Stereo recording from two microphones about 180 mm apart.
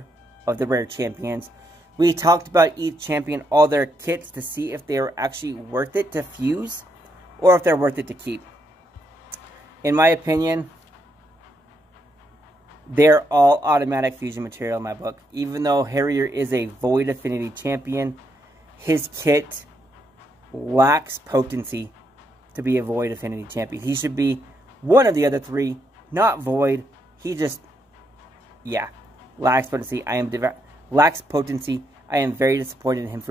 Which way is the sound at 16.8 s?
15° right (ahead or behind).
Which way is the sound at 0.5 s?
15° right (ahead or behind).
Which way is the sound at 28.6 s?
15° right (ahead or behind).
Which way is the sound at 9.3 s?
15° right (ahead or behind).